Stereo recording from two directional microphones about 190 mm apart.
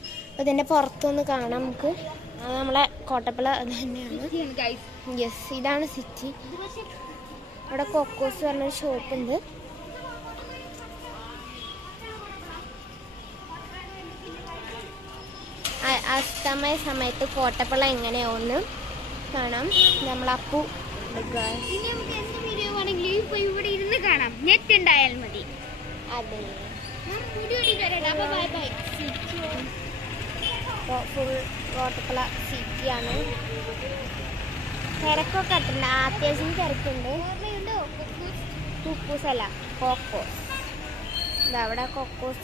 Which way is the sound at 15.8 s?
15° right (ahead or behind).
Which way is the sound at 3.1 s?
10° right (ahead or behind).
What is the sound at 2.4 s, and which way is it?
A woman's voice, 20° right (ahead or behind).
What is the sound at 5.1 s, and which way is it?
Speech, 15° right (ahead or behind).